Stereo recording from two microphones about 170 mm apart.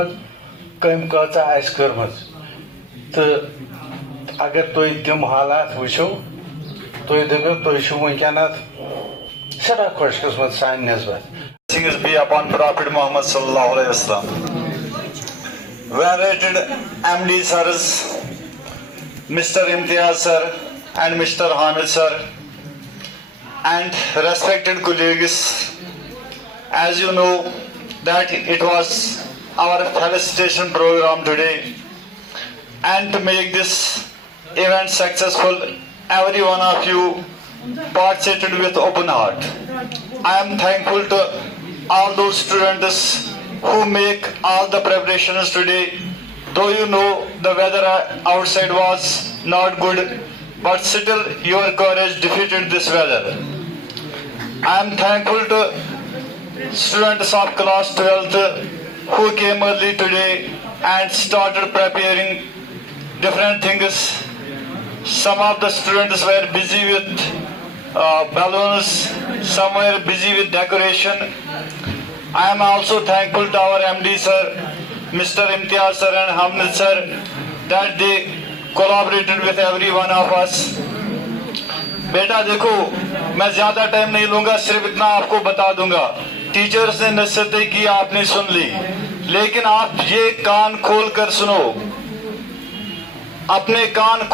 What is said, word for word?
कम कचा आस कर्मज तो अगर तुम तम हालात वो तुम दपो तुम वनकन सदा खुश किस्मत सान नस्बत be upon Prophet Muhammad sallallahu alaihi wasallam. Venerated M D sirs, Mister Imtiaz sir and Mister Hamid sir, and respected colleagues, as you know that it was our felicitation program today, and to make this event successful, every one of you participated with open heart. I am thankful to all those students who make all the preparations today. Though you know the weather outside was not good, but still your courage defeated this weather. I am thankful to students of class twelfth who came early today and started preparing different things. Some of the students were busy with uh, balloons, some were busy with decoration. I am also thankful to our M D sir, Mister Imtiaz sir and Hamid sir, that they collaborated with every one of us. बेटा देखो, मैं ज्यादा time नहीं लूंगा, सिर्फ इतना आपको बता दूंगा. टीचर्स ने नसीहतें की, आपने सुन ली, लेकिन आप ये कान खोल कर सुनो, अपने कान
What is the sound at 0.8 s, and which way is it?
A man's voice, 35° right (ahead or behind).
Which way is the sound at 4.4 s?
40° right (ahead or behind).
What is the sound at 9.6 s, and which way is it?
A man's voice, 40° right (ahead or behind).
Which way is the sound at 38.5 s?
20° right (ahead or behind).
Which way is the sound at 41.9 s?
15° right (ahead or behind).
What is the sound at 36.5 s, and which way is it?
A man's voice, 15° right (ahead or behind).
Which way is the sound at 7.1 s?
35° right (ahead or behind).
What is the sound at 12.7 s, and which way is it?
A man's voice, 20° right (ahead or behind).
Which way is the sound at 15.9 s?
20° right (ahead or behind).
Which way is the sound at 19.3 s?
20° right (ahead or behind).